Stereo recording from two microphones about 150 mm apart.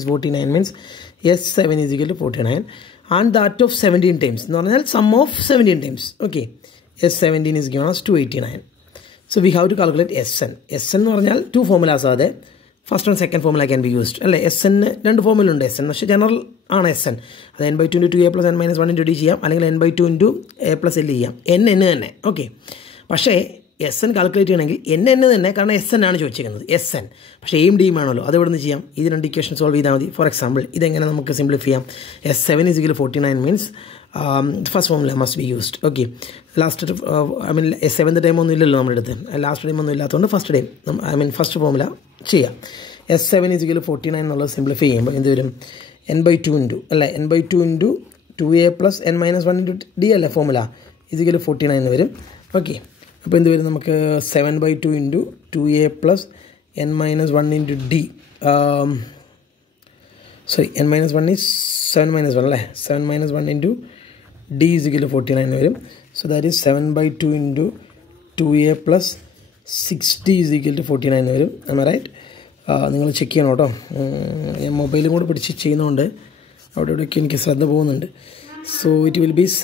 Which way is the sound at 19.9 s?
45° left (ahead or behind).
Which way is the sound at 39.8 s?
35° left (ahead or behind).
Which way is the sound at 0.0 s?
30° left (ahead or behind).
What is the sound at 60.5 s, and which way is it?
Speech, 40° left (ahead or behind).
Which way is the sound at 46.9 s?
30° left (ahead or behind).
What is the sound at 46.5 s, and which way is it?
Speech, 20° left (ahead or behind).